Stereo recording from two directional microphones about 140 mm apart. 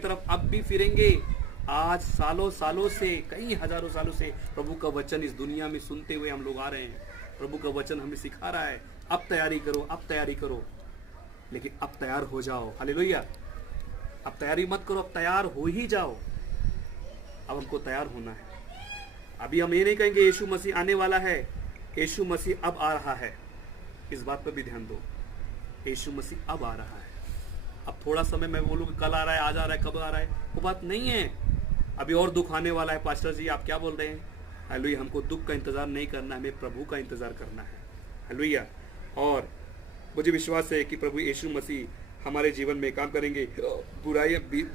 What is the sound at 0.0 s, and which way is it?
Speech, 15° left (ahead or behind).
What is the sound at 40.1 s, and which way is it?
A man's voice, 10° left (ahead or behind).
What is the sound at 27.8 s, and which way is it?
A man's voice, 15° left (ahead or behind).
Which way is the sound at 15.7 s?
20° left (ahead or behind).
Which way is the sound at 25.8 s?
20° left (ahead or behind).